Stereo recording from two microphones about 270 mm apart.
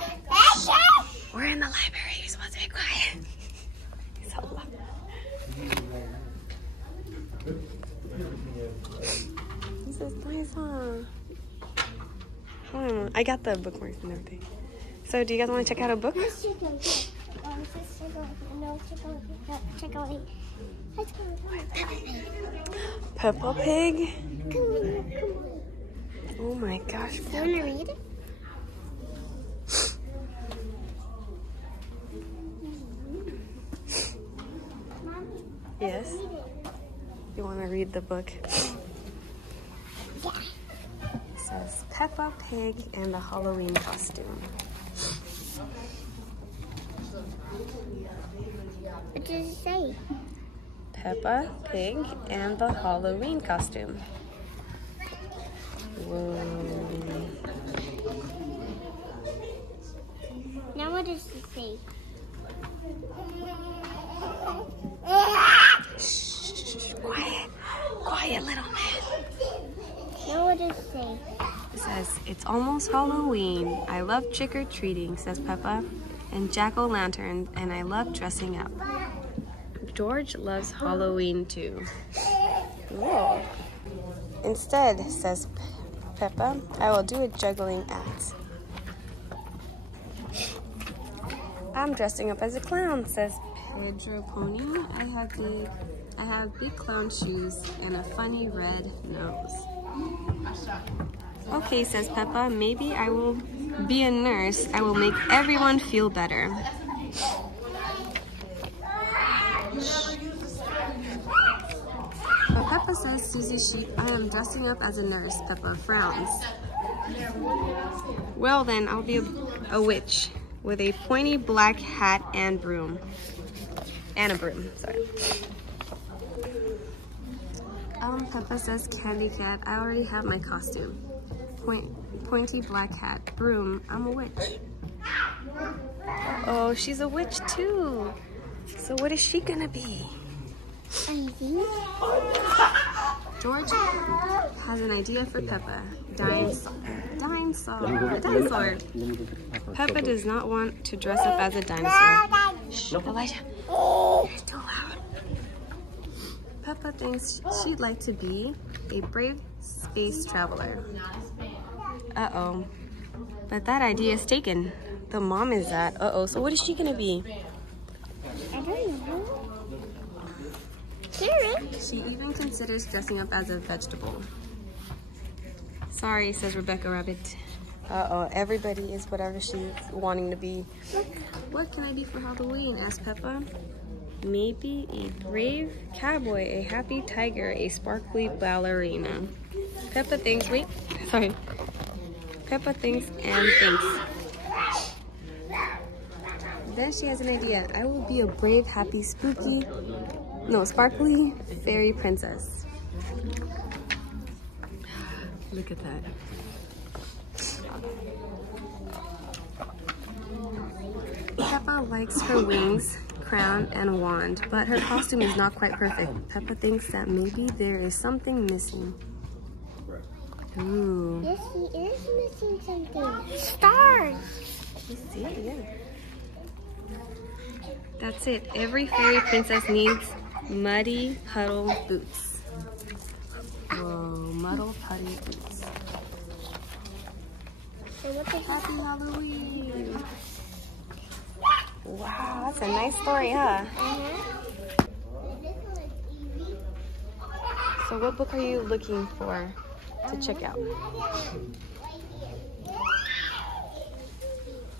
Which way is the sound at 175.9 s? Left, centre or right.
Centre.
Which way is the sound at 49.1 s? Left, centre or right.
Right.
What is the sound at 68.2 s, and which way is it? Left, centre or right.
Cat, centre.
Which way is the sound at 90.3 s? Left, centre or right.
Centre.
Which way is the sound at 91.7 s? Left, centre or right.
Centre.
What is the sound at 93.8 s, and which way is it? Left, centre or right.
Speech, centre.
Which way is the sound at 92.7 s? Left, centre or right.
Centre.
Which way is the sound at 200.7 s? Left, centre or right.
Centre.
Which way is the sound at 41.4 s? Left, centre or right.
Centre.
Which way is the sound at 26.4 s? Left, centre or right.
Centre.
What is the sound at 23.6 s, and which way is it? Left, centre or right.
A woman's voice, centre.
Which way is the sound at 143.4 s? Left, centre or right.
Centre.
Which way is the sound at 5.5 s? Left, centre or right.
Right.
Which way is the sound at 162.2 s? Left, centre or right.
Centre.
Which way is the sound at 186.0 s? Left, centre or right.
Centre.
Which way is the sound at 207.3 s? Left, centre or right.
Centre.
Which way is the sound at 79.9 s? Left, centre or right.
Centre.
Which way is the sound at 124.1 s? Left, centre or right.
Centre.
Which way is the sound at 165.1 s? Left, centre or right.
Centre.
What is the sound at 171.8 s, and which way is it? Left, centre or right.
A woman's voice, centre.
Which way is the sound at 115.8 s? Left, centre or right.
Centre.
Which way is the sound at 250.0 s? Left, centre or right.
Centre.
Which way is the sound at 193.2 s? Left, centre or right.
Centre.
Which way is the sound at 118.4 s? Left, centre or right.
Centre.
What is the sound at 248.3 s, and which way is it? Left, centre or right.
Speech, centre.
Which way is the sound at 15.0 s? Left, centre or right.
Centre.